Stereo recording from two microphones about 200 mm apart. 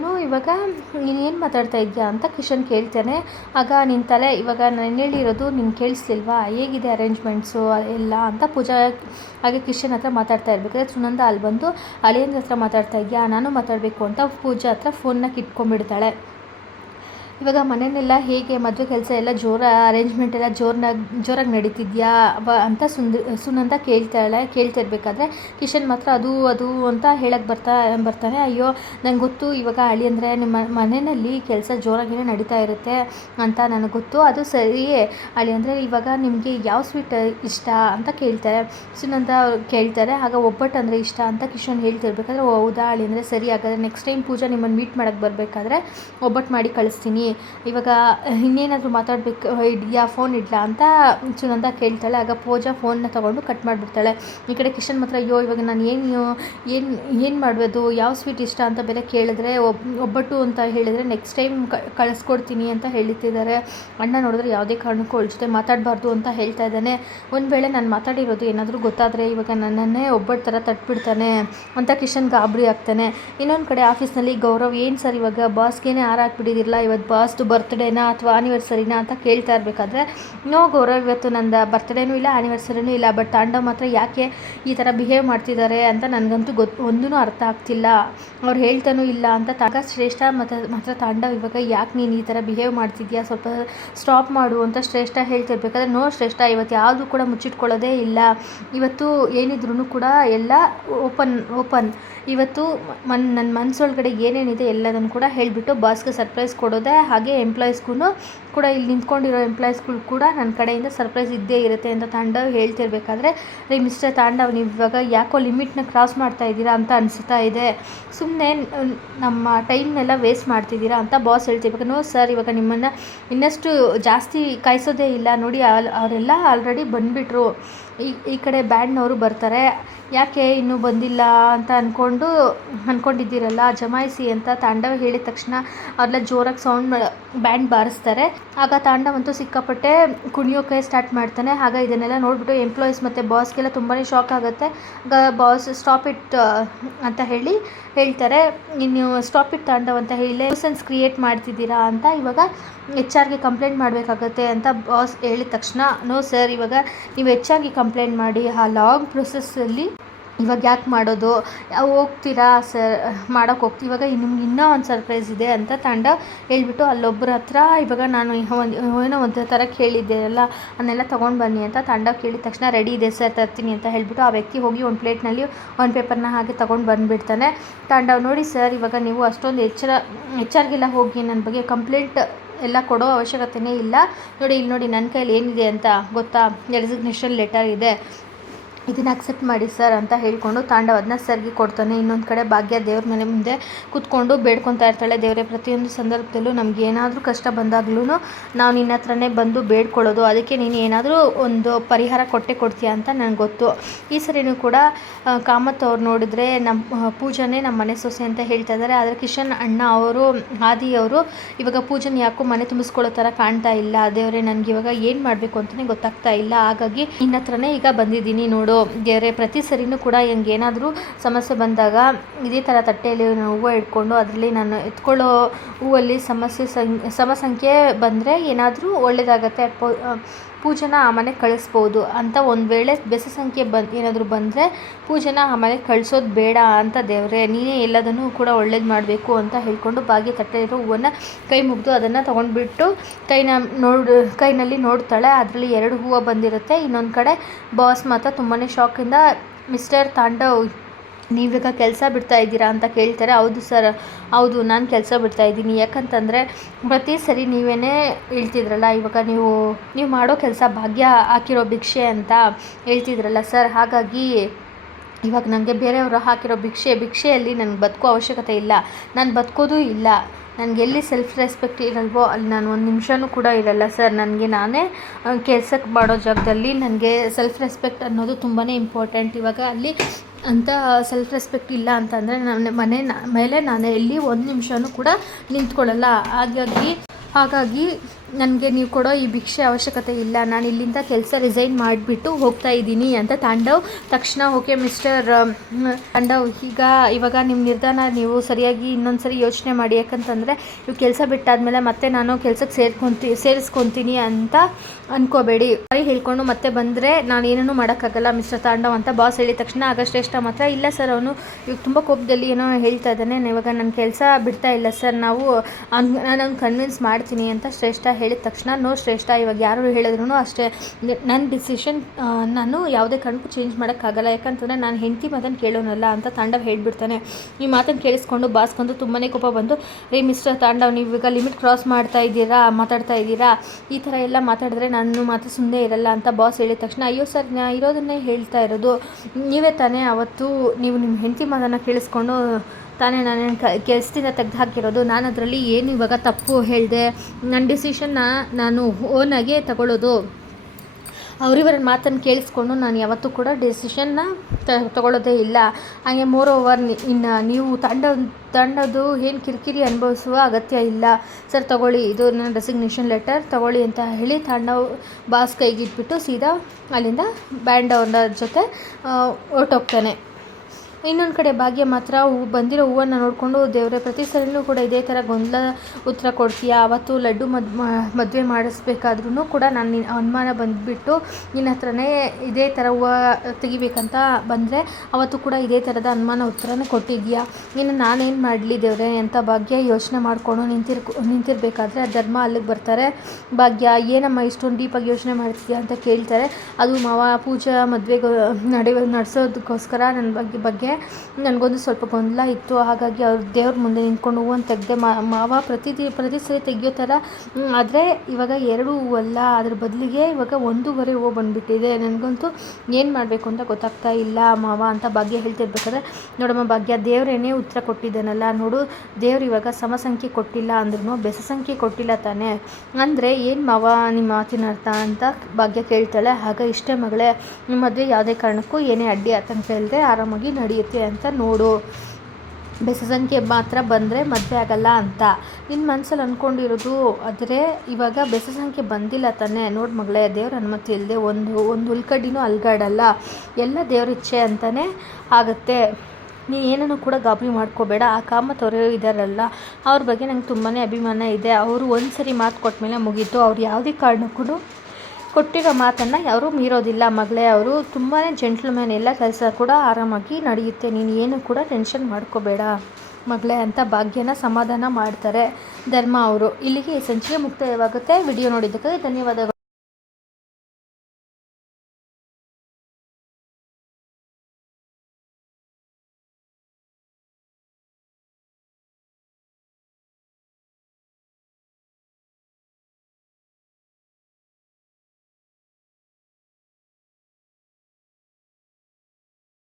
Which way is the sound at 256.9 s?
15° left (ahead or behind).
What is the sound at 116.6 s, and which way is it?
A woman's voice, 15° left (ahead or behind).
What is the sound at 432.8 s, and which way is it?
A woman's voice, 20° left (ahead or behind).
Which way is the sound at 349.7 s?
15° left (ahead or behind).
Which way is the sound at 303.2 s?
15° left (ahead or behind).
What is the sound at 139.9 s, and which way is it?
A woman's voice, 20° left (ahead or behind).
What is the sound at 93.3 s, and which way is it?
A woman's voice, 20° left (ahead or behind).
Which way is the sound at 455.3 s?
10° left (ahead or behind).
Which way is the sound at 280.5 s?
20° left (ahead or behind).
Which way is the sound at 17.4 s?
25° left (ahead or behind).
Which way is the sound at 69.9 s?
20° left (ahead or behind).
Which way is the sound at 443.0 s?
15° left (ahead or behind).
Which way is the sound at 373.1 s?
15° left (ahead or behind).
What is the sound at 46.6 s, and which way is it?
A woman's voice, 20° left (ahead or behind).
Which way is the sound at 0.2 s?
20° left (ahead or behind).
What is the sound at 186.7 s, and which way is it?
A woman's voice, 20° left (ahead or behind).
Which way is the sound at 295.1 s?
20° left (ahead or behind).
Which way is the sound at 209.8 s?
15° left (ahead or behind).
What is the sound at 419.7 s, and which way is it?
A woman's voice, 15° left (ahead or behind).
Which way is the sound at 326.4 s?
25° left (ahead or behind).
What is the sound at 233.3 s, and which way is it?
A woman's voice, 20° left (ahead or behind).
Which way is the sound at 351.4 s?
30° left (ahead or behind).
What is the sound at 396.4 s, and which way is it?
A woman's voice, 20° left (ahead or behind).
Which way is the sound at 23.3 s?
20° left (ahead or behind).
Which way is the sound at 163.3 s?
15° left (ahead or behind).